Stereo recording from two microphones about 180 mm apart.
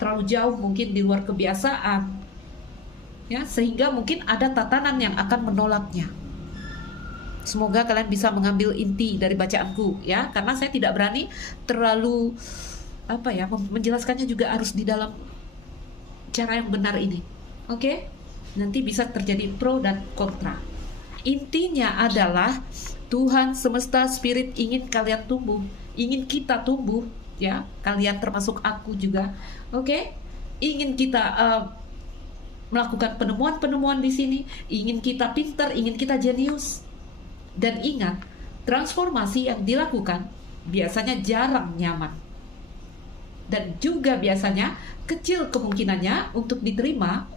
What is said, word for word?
terlalu jauh, mungkin di luar kebiasaan, ya, sehingga mungkin ada tatanan yang akan menolaknya. Semoga kalian bisa mengambil inti dari bacaanku, ya, karena saya tidak berani terlalu apa ya, menjelaskannya juga harus di dalam cara yang benar ini. Oke, okay? Nanti bisa terjadi pro dan kontra. Intinya adalah Tuhan semesta spirit ingin kalian tumbuh, ingin kita tumbuh, ya, kalian termasuk aku juga. Oke, okay? Ingin kita uh, melakukan penemuan-penemuan di sini, ingin kita pintar, ingin kita jenius. Dan ingat, transformasi yang dilakukan biasanya jarang nyaman. Dan juga biasanya kecil kemungkinannya untuk diterima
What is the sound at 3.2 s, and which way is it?
A woman's voice, 65° left (ahead or behind).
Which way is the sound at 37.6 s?
65° left (ahead or behind).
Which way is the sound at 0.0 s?
75° left (ahead or behind).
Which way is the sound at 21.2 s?
70° left (ahead or behind).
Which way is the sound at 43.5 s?
70° left (ahead or behind).